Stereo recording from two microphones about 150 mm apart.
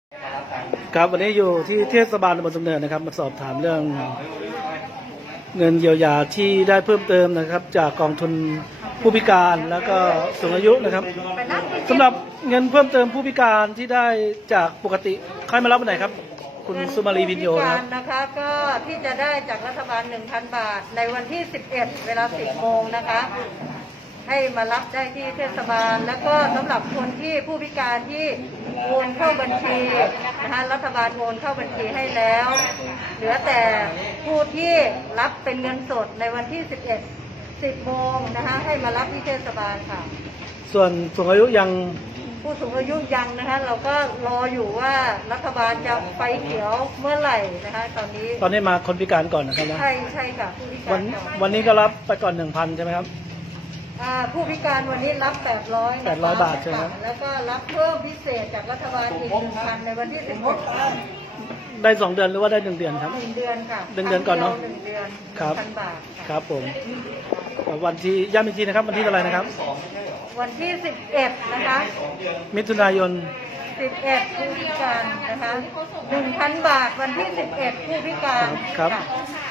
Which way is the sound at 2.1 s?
5° right (ahead or behind).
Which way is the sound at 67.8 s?
5° right (ahead or behind).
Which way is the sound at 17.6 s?
15° right (ahead or behind).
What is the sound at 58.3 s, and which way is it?
A woman's voice, 25° right (ahead or behind).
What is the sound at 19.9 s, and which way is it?
A woman's voice, 5° right (ahead or behind).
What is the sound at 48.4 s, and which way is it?
Speech, 5° left (ahead or behind).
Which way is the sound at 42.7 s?
10° right (ahead or behind).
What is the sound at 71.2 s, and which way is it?
A woman's voice, 5° right (ahead or behind).